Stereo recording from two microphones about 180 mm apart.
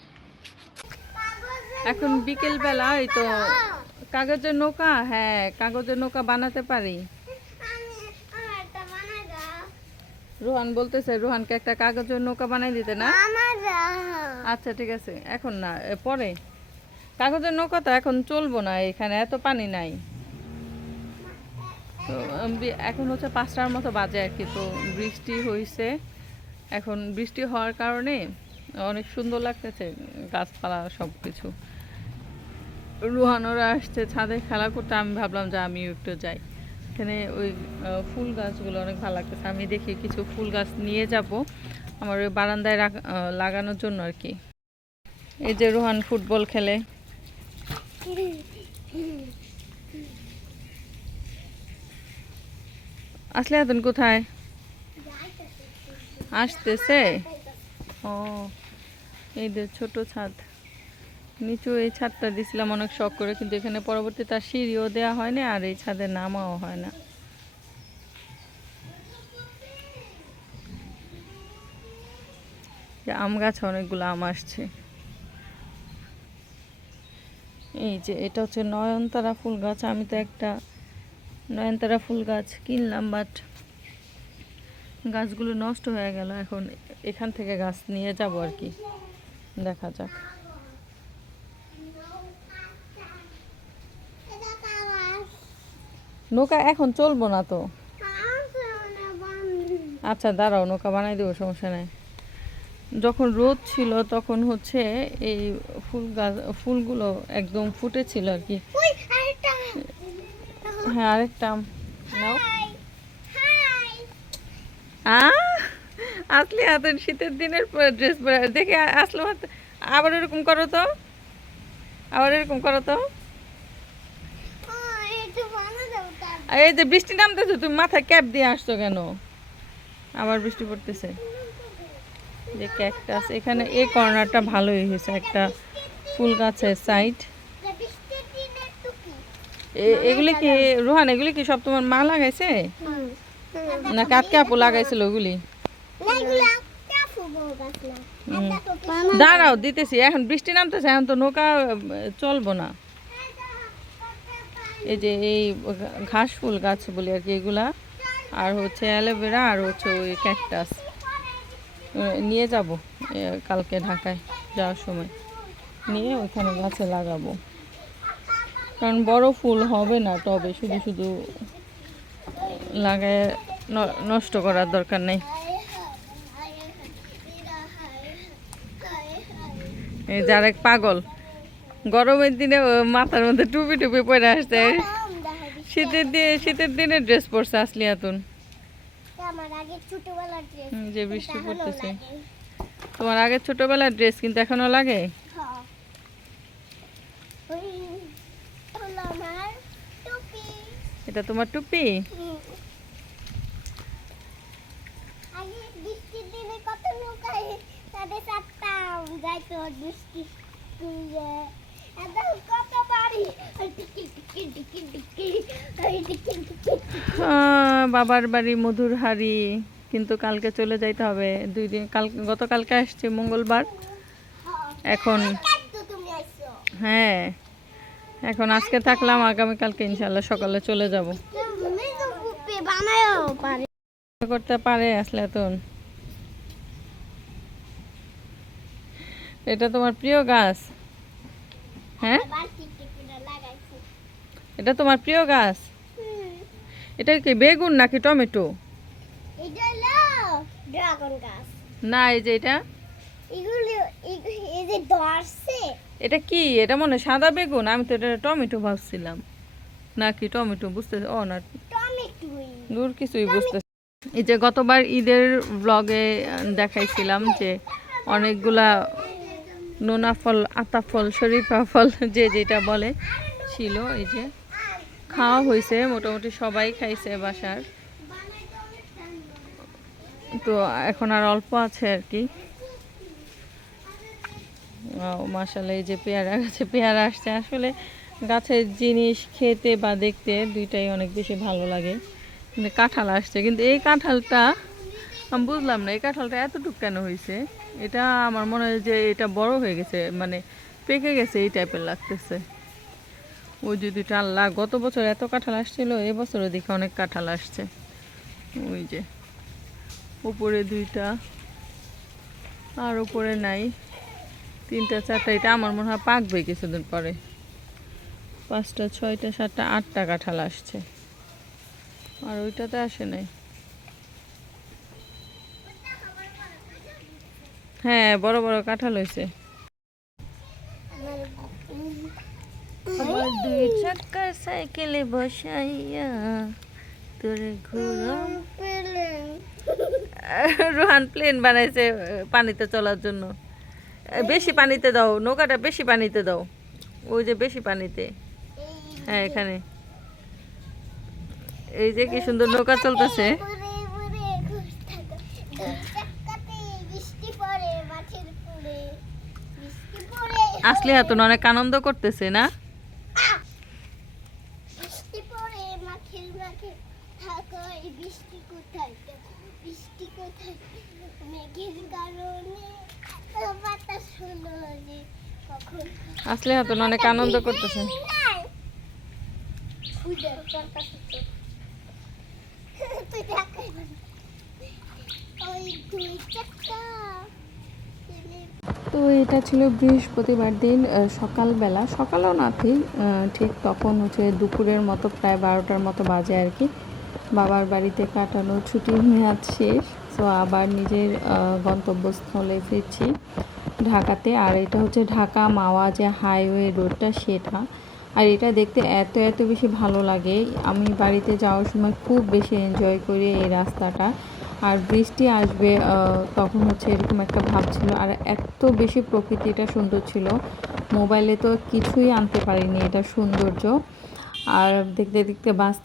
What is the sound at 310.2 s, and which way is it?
Speech, 10° right (ahead or behind).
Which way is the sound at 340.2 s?
10° right (ahead or behind).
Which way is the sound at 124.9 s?
15° right (ahead or behind).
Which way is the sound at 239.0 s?
20° right (ahead or behind).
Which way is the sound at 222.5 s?
5° right (ahead or behind).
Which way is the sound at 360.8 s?
5° right (ahead or behind).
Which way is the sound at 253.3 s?
45° left (ahead or behind).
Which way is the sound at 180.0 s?
10° right (ahead or behind).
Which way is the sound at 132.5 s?
10° right (ahead or behind).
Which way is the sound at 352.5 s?
Centre (ahead or behind).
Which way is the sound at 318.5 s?
40° right (ahead or behind).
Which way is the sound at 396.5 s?
Centre (ahead or behind).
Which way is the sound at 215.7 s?
40° left (ahead or behind).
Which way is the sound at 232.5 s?
Centre (ahead or behind).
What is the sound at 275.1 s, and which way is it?
Speech, 25° right (ahead or behind).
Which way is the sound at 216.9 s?
5° right (ahead or behind).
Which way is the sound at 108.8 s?
45° right (ahead or behind).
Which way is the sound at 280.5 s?
20° right (ahead or behind).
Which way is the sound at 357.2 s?
5° left (ahead or behind).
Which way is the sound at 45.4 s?
Centre (ahead or behind).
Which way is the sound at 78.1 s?
10° right (ahead or behind).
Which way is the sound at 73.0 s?
15° right (ahead or behind).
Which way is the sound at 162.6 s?
5° right (ahead or behind).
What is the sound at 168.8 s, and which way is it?
Speech, 25° right (ahead or behind).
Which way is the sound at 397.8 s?
Centre (ahead or behind).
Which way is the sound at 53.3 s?
15° right (ahead or behind).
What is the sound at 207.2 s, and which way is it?
Babbling, 10° right (ahead or behind).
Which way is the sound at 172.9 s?
10° right (ahead or behind).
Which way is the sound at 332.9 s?
10° left (ahead or behind).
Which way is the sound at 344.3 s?
15° right (ahead or behind).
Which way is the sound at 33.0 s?
Centre (ahead or behind).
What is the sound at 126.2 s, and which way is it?
A woman's voice, 20° right (ahead or behind).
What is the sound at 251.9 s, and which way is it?
Speech, 5° right (ahead or behind).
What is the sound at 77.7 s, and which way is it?
Music, 10° right (ahead or behind).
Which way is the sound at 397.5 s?
20° left (ahead or behind).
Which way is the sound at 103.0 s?
5° right (ahead or behind).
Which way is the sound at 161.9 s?
20° right (ahead or behind).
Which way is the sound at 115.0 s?
15° right (ahead or behind).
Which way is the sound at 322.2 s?
5° left (ahead or behind).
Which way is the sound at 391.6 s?
20° left (ahead or behind).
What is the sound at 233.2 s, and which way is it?
Speech, 15° right (ahead or behind).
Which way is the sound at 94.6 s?
40° left (ahead or behind).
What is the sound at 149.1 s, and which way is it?
Speech, 30° right (ahead or behind).